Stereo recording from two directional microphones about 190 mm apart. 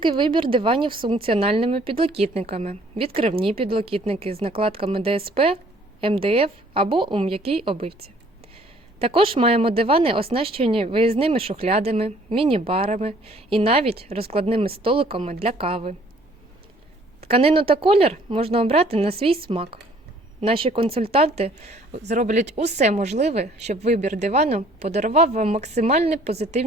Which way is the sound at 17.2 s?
30° right (ahead or behind).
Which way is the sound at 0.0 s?
25° right (ahead or behind).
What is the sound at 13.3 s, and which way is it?
A woman's voice, 30° right (ahead or behind).